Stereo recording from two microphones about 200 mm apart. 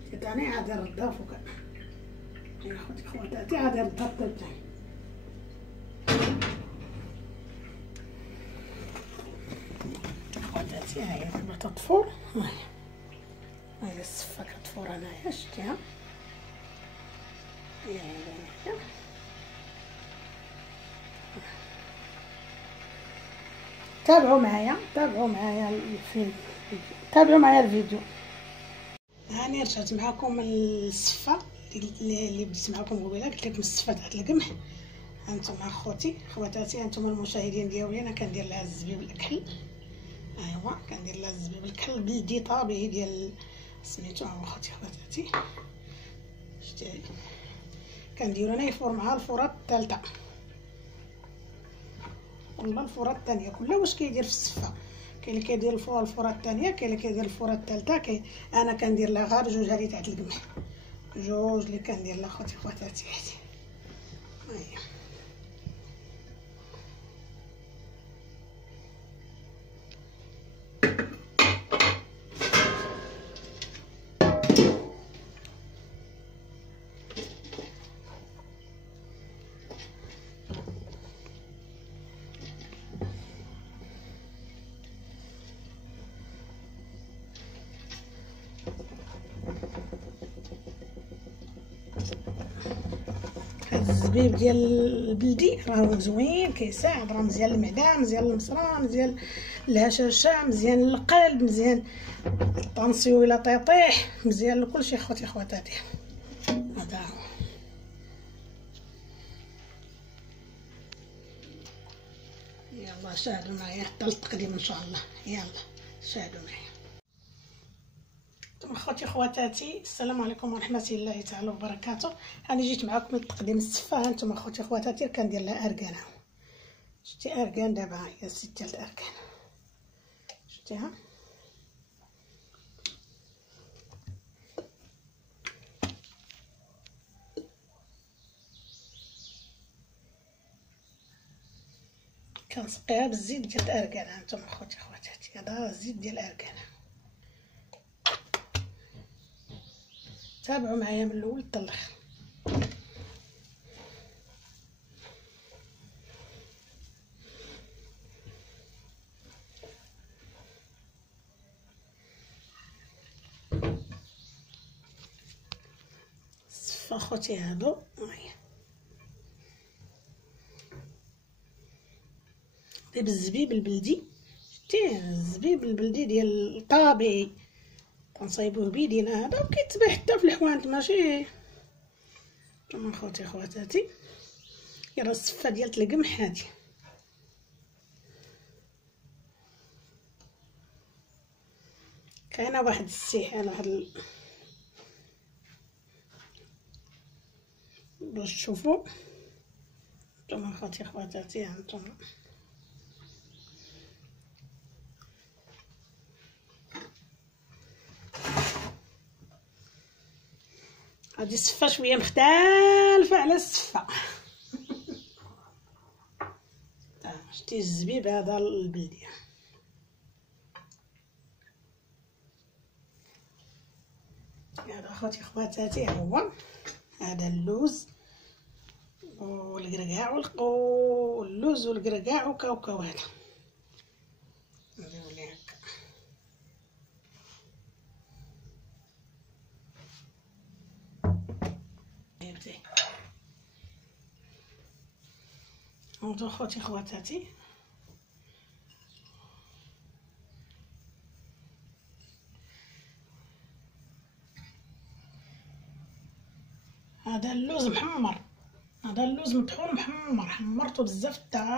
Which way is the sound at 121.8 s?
20° left (ahead or behind).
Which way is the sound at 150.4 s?
25° left (ahead or behind).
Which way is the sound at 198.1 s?
40° left (ahead or behind).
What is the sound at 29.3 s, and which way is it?
A woman's voice, 50° left (ahead or behind).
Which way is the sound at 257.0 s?
35° left (ahead or behind).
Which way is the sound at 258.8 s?
50° left (ahead or behind).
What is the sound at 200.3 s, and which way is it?
Speech, 35° left (ahead or behind).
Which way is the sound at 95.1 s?
50° left (ahead or behind).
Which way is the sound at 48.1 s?
50° left (ahead or behind).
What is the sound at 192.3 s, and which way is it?
Speech, 35° left (ahead or behind).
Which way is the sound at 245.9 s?
40° left (ahead or behind).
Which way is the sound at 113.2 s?
45° right (ahead or behind).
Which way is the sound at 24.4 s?
10° right (ahead or behind).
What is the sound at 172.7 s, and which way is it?
A woman's voice, 45° left (ahead or behind).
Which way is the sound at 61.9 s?
50° left (ahead or behind).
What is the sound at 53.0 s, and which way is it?
Speech, 45° left (ahead or behind).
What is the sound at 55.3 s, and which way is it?
Speech, 45° left (ahead or behind).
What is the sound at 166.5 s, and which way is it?
Speech, 40° left (ahead or behind).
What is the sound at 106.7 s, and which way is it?
Music, 45° left (ahead or behind).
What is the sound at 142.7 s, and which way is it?
Speech, 10° left (ahead or behind).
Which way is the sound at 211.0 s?
45° left (ahead or behind).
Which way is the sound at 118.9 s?
45° left (ahead or behind).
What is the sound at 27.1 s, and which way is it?
Speech, 20° right (ahead or behind).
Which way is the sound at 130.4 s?
15° left (ahead or behind).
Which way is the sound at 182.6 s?
40° left (ahead or behind).